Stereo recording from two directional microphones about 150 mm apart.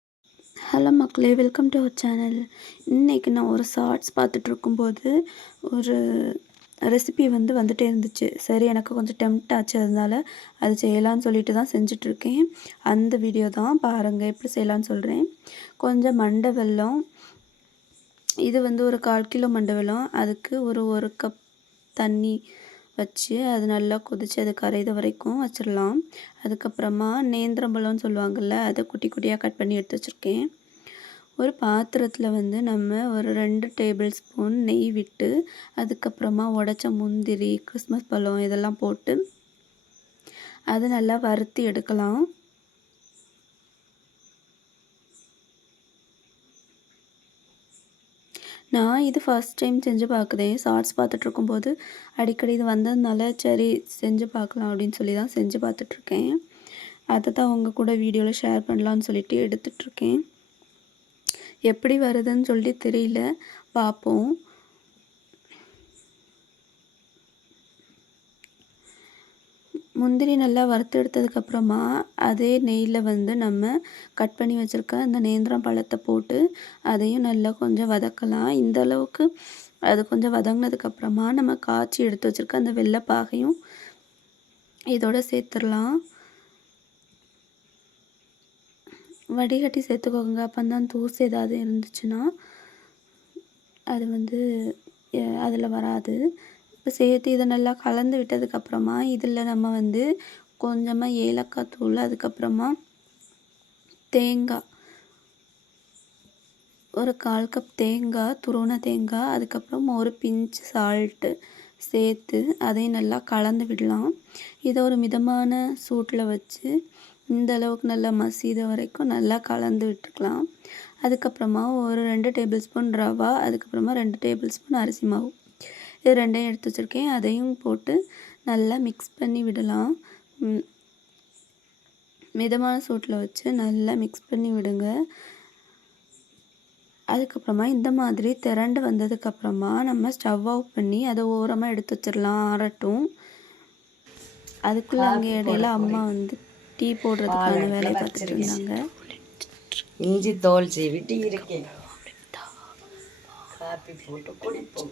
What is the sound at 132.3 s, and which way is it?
Speech, 25° left (ahead or behind).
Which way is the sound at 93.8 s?
20° left (ahead or behind).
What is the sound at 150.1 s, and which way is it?
A woman's voice, 25° left (ahead or behind).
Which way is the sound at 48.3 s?
25° left (ahead or behind).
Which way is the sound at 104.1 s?
20° left (ahead or behind).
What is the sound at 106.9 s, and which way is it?
Speech, 20° left (ahead or behind).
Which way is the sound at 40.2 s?
25° left (ahead or behind).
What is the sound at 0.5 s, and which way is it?
Speech, 35° left (ahead or behind).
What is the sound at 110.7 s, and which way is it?
Speech, 25° left (ahead or behind).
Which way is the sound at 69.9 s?
25° left (ahead or behind).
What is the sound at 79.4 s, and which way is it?
Speech, 20° left (ahead or behind).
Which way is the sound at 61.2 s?
30° left (ahead or behind).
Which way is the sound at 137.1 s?
25° left (ahead or behind).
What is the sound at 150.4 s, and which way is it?
Speech, 5° left (ahead or behind).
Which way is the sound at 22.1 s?
25° left (ahead or behind).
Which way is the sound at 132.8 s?
25° left (ahead or behind).